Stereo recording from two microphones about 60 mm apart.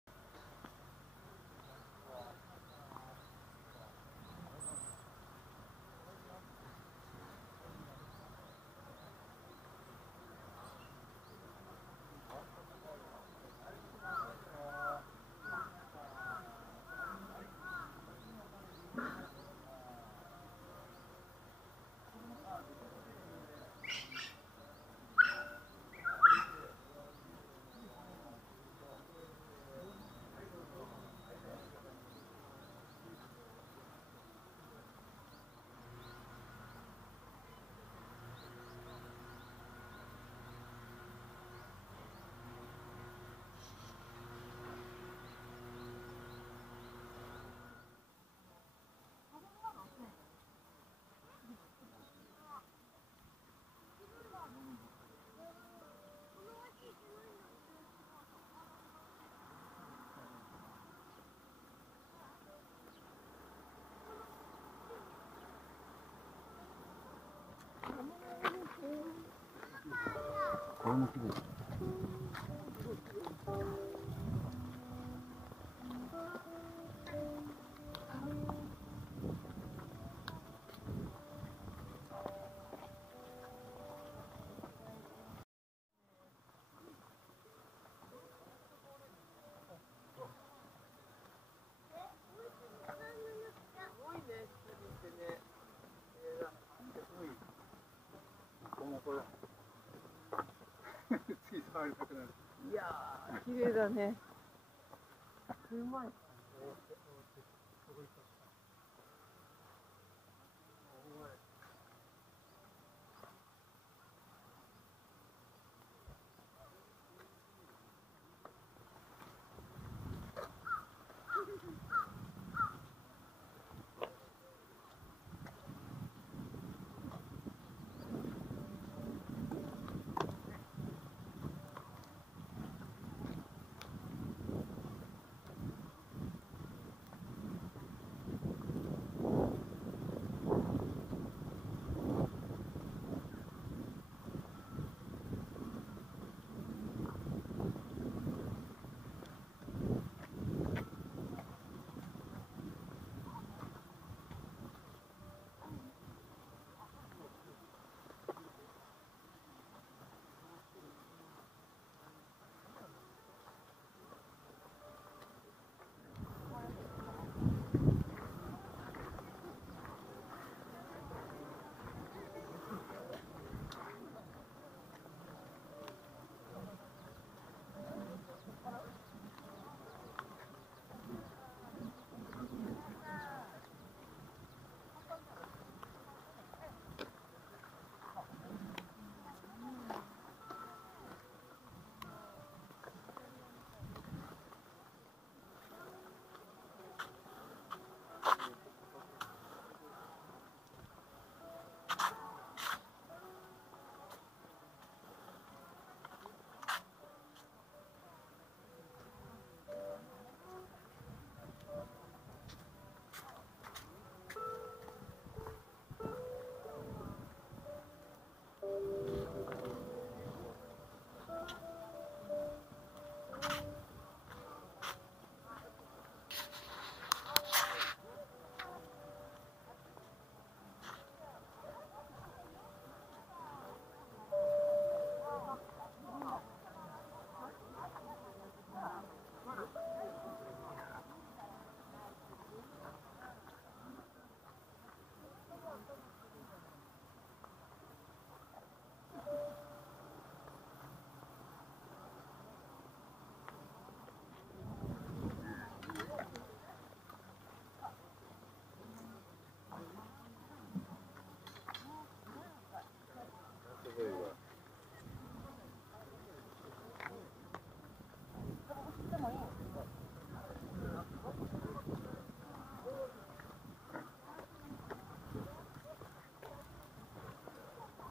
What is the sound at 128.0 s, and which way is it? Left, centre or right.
Boat, centre.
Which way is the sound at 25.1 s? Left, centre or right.
Centre.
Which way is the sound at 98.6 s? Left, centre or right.
Centre.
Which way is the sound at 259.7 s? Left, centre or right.
Centre.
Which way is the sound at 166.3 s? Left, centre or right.
Centre.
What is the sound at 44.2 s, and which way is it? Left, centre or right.
Vehicle, centre.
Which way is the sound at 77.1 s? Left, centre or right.
Centre.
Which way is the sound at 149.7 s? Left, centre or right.
Centre.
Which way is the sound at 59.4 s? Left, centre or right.
Centre.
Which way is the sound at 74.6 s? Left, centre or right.
Centre.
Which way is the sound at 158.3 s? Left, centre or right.
Centre.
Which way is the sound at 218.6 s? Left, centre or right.
Centre.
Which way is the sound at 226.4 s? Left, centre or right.
Centre.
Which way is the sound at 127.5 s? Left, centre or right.
Centre.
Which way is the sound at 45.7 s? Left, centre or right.
Centre.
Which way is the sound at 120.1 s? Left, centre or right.
Centre.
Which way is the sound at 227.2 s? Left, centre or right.
Centre.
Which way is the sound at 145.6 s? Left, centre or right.
Centre.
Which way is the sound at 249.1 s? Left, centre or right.
Centre.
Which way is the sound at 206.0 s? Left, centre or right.
Centre.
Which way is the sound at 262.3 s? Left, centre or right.
Centre.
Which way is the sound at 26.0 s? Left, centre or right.
Centre.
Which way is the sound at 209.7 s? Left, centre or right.
Centre.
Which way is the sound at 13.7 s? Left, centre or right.
Centre.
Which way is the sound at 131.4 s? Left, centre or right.
Centre.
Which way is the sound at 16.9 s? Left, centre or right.
Centre.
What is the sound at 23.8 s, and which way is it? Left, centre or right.
Bird, centre.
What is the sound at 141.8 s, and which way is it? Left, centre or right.
Boat, centre.